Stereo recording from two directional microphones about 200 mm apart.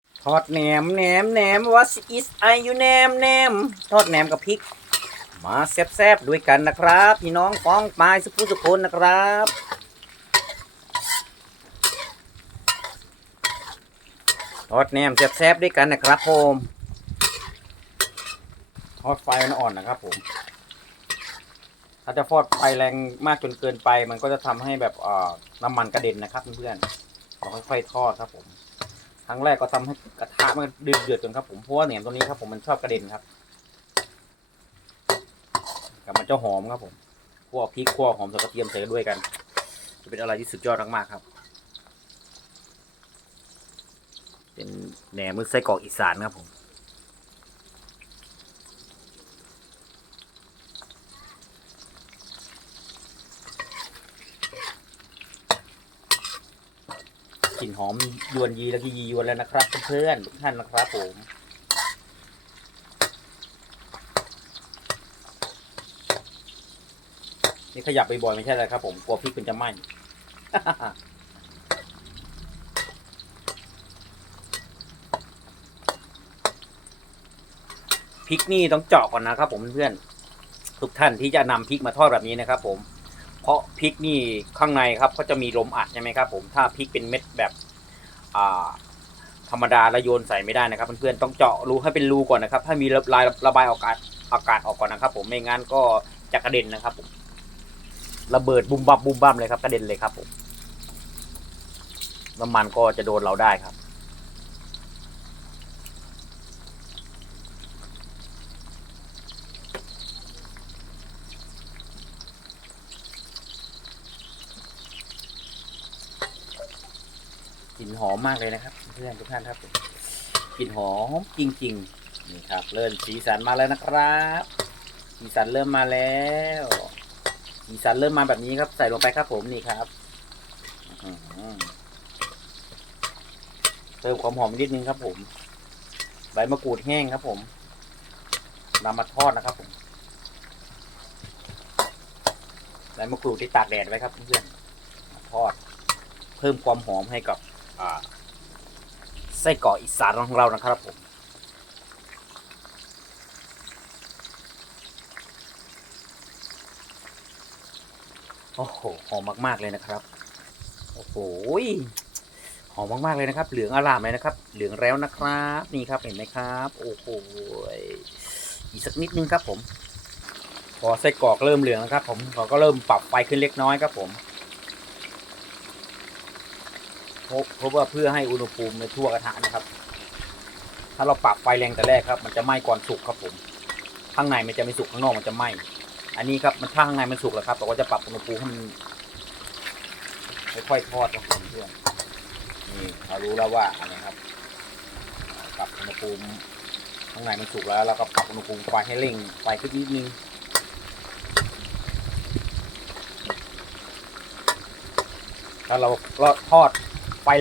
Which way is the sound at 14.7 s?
Centre (ahead or behind).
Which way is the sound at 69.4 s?
30° left (ahead or behind).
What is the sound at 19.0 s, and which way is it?
Dishes, 30° left (ahead or behind).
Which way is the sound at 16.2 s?
20° left (ahead or behind).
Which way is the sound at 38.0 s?
25° left (ahead or behind).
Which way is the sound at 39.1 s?
Centre (ahead or behind).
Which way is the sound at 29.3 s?
25° left (ahead or behind).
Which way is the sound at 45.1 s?
10° left (ahead or behind).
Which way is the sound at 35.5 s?
20° left (ahead or behind).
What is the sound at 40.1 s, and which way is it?
Speech, 5° right (ahead or behind).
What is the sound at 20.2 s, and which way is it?
Stir, centre (ahead or behind).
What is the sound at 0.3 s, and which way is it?
Speech, 10° right (ahead or behind).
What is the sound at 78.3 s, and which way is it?
Speech, centre (ahead or behind).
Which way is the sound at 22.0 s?
25° left (ahead or behind).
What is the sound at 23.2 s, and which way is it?
Speech, 30° left (ahead or behind).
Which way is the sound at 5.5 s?
5° right (ahead or behind).